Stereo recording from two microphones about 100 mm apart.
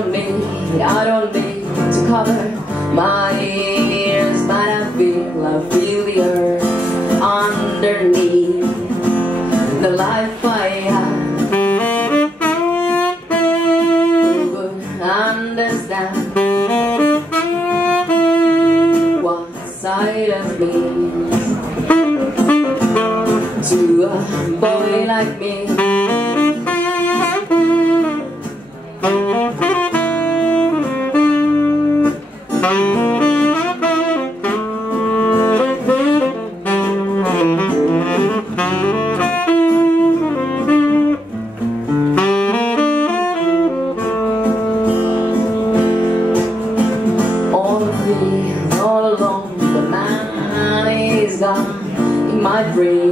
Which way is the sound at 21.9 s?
15° left (ahead or behind).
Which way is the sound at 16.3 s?
15° left (ahead or behind).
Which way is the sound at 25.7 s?
15° left (ahead or behind).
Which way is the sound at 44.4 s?
20° left (ahead or behind).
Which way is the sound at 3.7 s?
15° right (ahead or behind).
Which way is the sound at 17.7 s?
15° left (ahead or behind).